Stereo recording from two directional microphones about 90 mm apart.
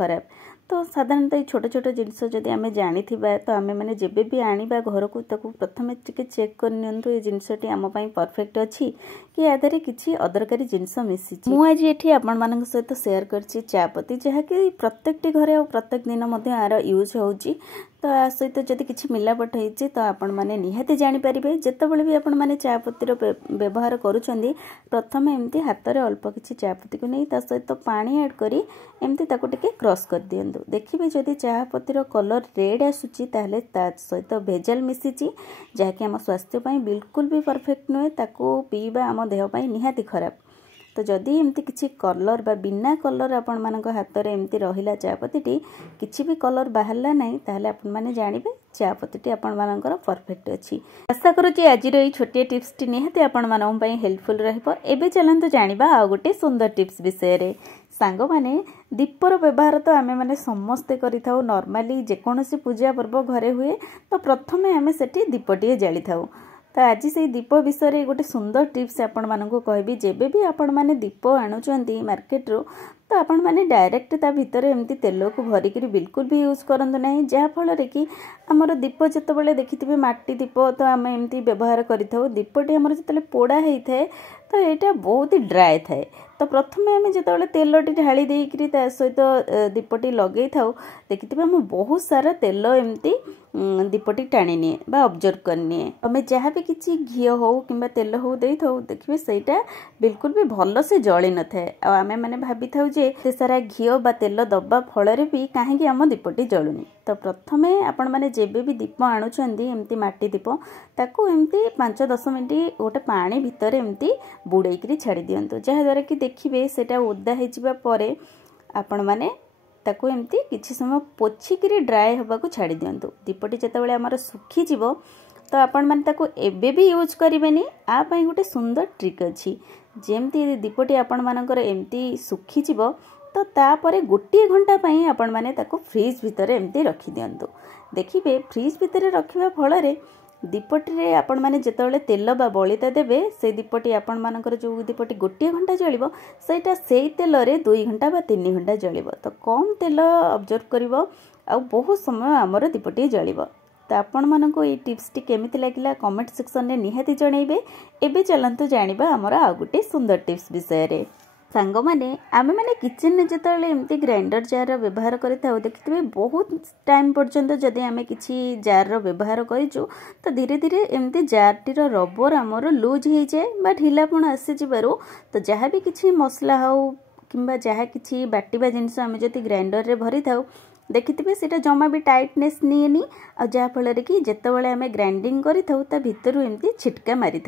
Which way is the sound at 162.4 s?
30° left (ahead or behind).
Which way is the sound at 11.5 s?
15° left (ahead or behind).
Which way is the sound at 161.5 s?
55° left (ahead or behind).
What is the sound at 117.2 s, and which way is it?
Speech, 35° left (ahead or behind).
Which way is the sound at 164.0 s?
45° left (ahead or behind).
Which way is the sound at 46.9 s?
35° left (ahead or behind).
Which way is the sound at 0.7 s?
25° left (ahead or behind).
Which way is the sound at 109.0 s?
25° left (ahead or behind).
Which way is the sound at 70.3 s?
35° left (ahead or behind).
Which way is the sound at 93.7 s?
35° left (ahead or behind).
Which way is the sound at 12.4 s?
25° left (ahead or behind).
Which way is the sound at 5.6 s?
25° left (ahead or behind).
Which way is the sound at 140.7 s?
35° left (ahead or behind).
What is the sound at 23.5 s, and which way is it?
A woman's voice, 35° left (ahead or behind).